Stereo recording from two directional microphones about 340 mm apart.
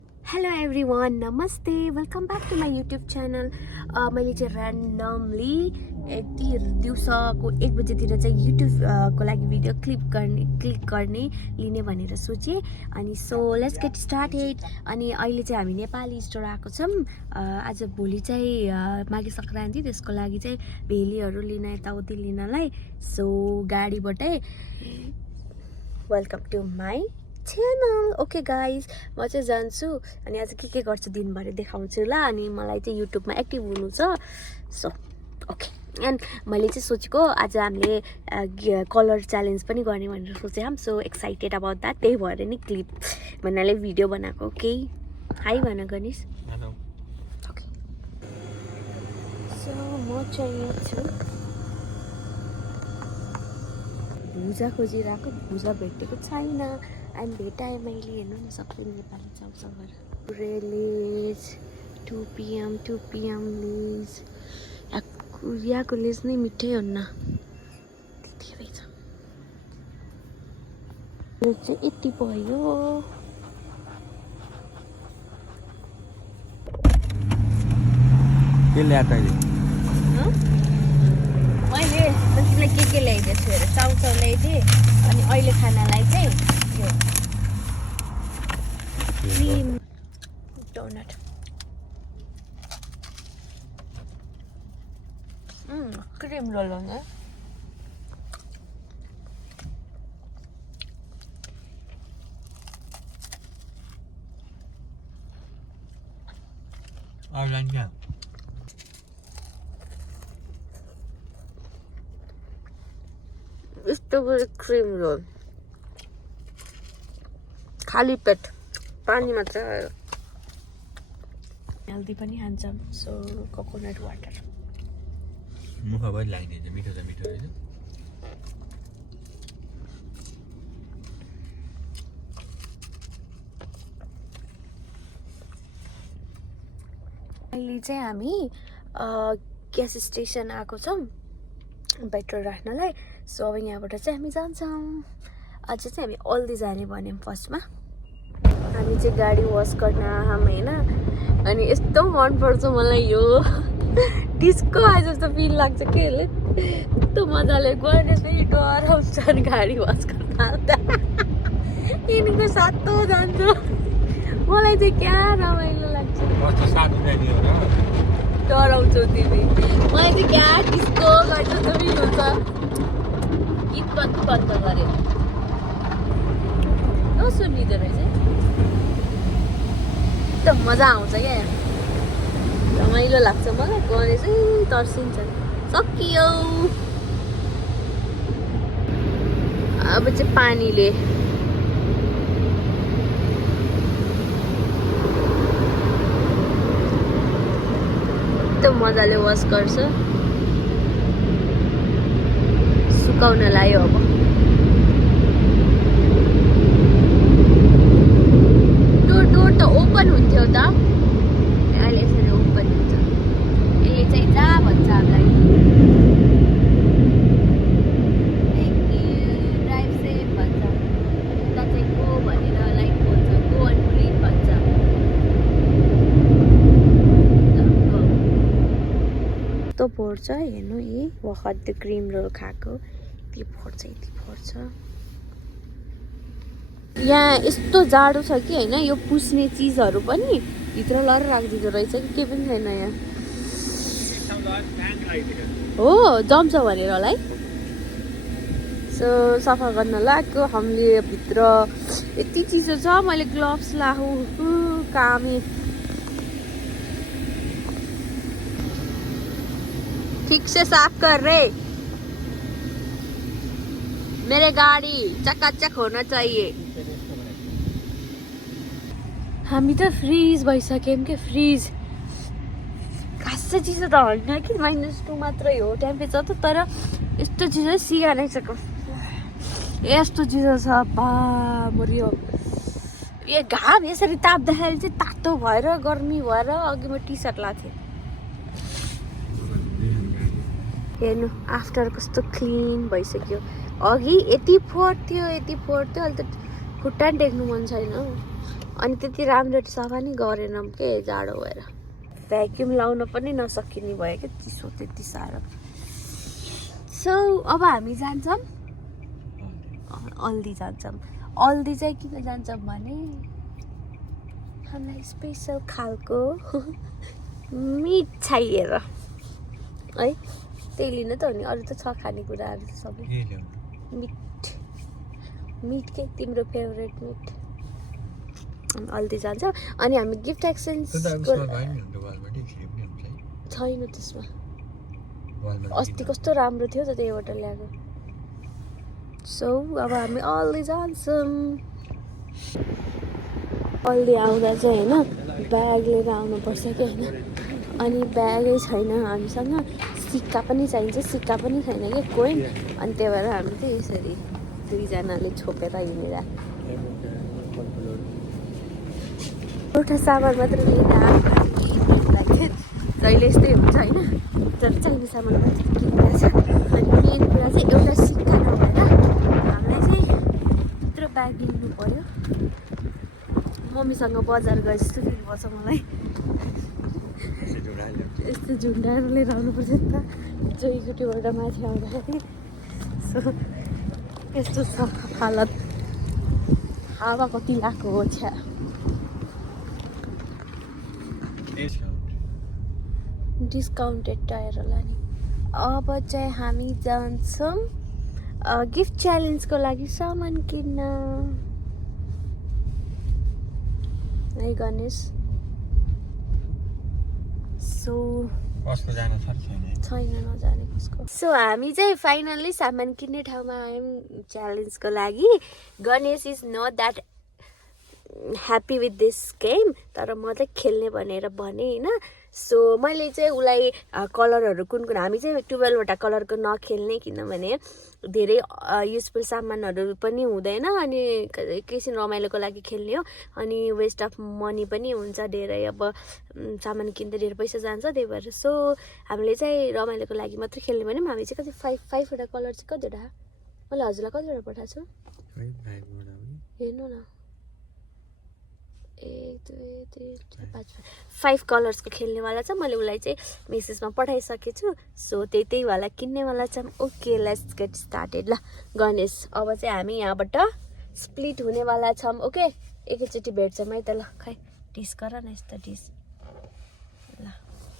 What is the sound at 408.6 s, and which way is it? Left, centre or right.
A man's voice, right.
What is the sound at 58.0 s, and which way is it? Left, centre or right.
A woman's voice, centre.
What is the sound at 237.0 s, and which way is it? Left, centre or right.
A woman's voice, centre.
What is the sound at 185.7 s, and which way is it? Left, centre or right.
Speech, centre.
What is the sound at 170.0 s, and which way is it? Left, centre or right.
Speech, centre.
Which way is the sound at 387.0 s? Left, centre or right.
Centre.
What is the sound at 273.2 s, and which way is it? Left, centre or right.
Speech, centre.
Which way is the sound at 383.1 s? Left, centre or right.
Centre.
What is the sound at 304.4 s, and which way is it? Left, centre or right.
A woman's voice, centre.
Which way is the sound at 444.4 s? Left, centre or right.
Centre.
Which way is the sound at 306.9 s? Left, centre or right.
Centre.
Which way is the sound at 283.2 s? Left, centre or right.
Centre.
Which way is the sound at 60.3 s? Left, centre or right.
Centre.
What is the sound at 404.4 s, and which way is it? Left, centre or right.
A woman's voice, centre.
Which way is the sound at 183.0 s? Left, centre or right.
Centre.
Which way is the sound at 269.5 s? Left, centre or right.
Centre.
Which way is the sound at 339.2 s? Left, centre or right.
Centre.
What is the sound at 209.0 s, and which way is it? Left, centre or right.
Vehicle, centre.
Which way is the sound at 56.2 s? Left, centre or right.
Centre.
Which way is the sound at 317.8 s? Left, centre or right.
Centre.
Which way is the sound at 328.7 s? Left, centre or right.
Centre.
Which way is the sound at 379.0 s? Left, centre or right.
Left.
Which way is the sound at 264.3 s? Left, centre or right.
Centre.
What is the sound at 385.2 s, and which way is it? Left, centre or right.
Speech, centre.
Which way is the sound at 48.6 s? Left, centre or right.
Right.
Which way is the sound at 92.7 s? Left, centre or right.
Centre.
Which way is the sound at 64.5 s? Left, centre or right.
Centre.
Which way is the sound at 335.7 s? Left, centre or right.
Centre.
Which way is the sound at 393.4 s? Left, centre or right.
Centre.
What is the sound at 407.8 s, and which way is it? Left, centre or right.
Speech, centre.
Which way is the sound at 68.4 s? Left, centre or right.
Centre.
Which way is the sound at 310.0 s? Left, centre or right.
Centre.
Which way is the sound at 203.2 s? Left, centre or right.
Centre.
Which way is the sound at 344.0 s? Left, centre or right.
Centre.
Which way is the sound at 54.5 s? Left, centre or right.
Left.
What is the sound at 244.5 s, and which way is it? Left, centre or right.
Speech, right.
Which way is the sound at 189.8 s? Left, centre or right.
Centre.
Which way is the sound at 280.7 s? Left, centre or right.
Centre.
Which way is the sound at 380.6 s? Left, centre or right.
Centre.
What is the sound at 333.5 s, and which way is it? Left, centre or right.
A woman's voice, centre.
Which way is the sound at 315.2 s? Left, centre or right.
Centre.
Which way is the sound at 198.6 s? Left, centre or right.
Centre.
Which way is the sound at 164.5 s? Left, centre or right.
Centre.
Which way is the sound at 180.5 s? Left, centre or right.
Centre.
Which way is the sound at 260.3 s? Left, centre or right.
Centre.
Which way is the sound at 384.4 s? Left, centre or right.
Centre.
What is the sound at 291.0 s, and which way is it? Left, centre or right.
A woman's voice, centre.